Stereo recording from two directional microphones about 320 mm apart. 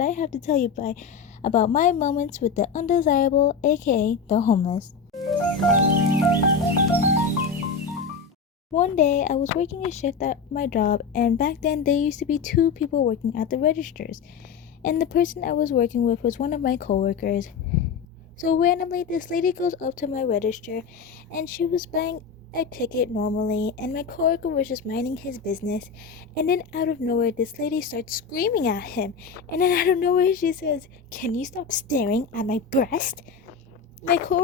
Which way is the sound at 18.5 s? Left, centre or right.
Left.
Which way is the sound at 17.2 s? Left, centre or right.
Left.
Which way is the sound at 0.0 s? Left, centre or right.
Left.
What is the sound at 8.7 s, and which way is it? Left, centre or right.
Speech, left.